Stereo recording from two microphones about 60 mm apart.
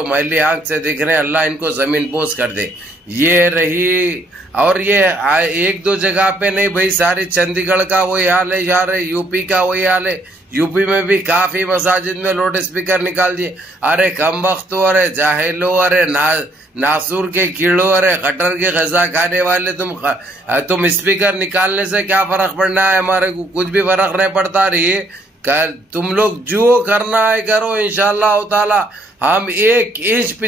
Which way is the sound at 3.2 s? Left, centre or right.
Right.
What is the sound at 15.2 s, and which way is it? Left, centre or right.
A man's voice, right.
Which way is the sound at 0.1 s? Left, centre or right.
Right.